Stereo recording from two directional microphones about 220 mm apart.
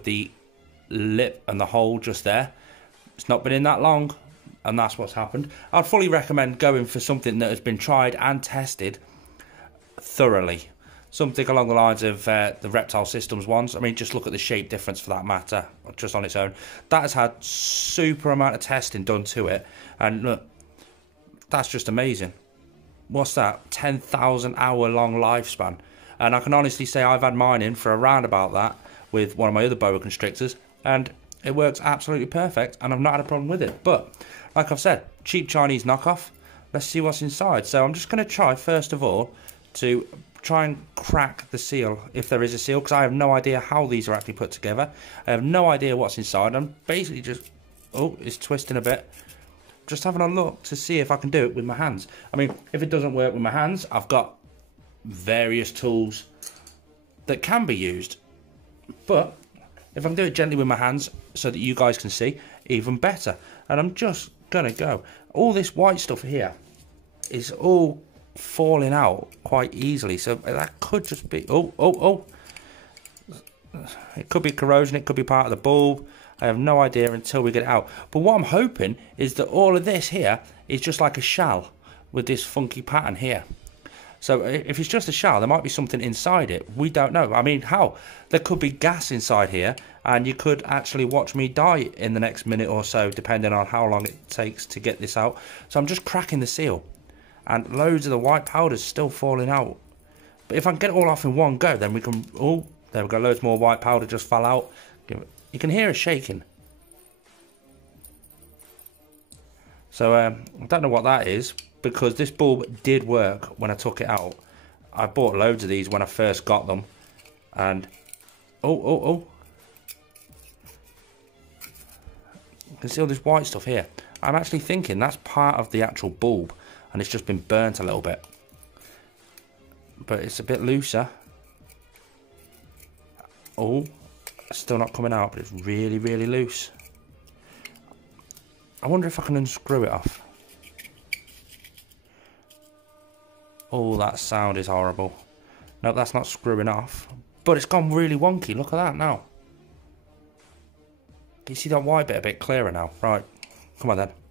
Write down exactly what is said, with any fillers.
the lip and the hole just there. It's not been in that long, and that's what's happened. I'd fully recommend going for something that has been tried and tested thoroughly. Something along the lines of uh, the Reptile Systems ones. I mean, just look at the shape difference for that matter, just on its own. That has had super amount of testing done to it, and look, that's just amazing. What's that? ten thousand hour long lifespan. And I can honestly say I've had mine in for around about that with one of my other boa constrictors, and it works absolutely perfect, and I've not had a problem with it. But like I've said, cheap Chinese knockoff. Let's see what's inside. So I'm just going to try first of all to try and crack the seal, if there is a seal, because I have no idea how these are actually put together. I have no idea what's inside. I'm basically just, oh, it's twisting a bit. Just having a look to see if I can do it with my hands. I mean, if it doesn't work with my hands, I've got various tools that can be used. But if I can do it gently with my hands so that you guys can see, even better. And I'm just gonna go. All this white stuff here is all falling out quite easily, so that could just be, oh, oh, oh. It could be corrosion, it could be part of the bulb. I have no idea until we get it out. But what I'm hoping is that all of this here is just like a shell with this funky pattern here. So if it's just a shell, there might be something inside it. We don't know. I mean, how? There could be gas inside here, and you could actually watch me die in the next minute or so, depending on how long it takes to get this out. So I'm just cracking the seal, and loads of the white powder's still falling out. But if I can get it all off in one go, then we can... Oh, there we go. Loads more white powder just fell out. You can hear it shaking. So um, I don't know what that is, because this bulb did work when I took it out. I bought loads of these when I first got them, and oh, oh, oh. You can see all this white stuff here. I'm actually thinking that's part of the actual bulb, and it's just been burnt a little bit. But it's a bit looser. Oh, it's still not coming out, but it's really, really loose. I wonder if I can unscrew it off. Oh, that sound is horrible. No, that's not screwing off. But it's gone really wonky. Look at that now. Can you see that white bit a bit clearer now? Right, come on then.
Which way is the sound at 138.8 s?
50° right (ahead or behind).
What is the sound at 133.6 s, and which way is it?
Speech, 50° right (ahead or behind).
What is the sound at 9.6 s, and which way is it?
Rub, 50° right (ahead or behind).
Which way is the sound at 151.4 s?
40° right (ahead or behind).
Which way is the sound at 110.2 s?
50° right (ahead or behind).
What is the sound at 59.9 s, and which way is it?
Speech, 45° right (ahead or behind).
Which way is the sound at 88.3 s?
45° right (ahead or behind).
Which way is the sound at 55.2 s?
45° right (ahead or behind).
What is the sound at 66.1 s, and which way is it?
Speech, 45° right (ahead or behind).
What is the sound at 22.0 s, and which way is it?
Speech, 50° right (ahead or behind).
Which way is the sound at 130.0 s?
50° right (ahead or behind).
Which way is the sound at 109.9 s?
50° right (ahead or behind).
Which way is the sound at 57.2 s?
45° right (ahead or behind).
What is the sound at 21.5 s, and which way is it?
Speech, 50° right (ahead or behind).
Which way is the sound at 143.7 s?
50° right (ahead or behind).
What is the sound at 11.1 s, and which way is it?
Speech, 45° right (ahead or behind).